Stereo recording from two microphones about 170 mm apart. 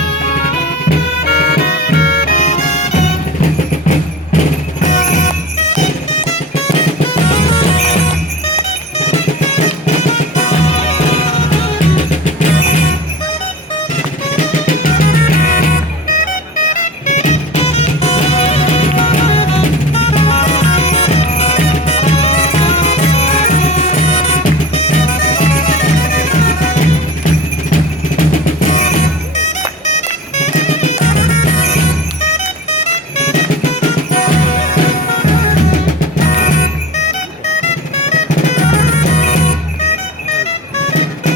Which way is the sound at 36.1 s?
50° left (ahead or behind).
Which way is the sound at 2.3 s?
45° left (ahead or behind).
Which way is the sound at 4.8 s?
45° left (ahead or behind).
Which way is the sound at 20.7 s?
40° left (ahead or behind).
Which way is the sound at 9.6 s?
40° left (ahead or behind).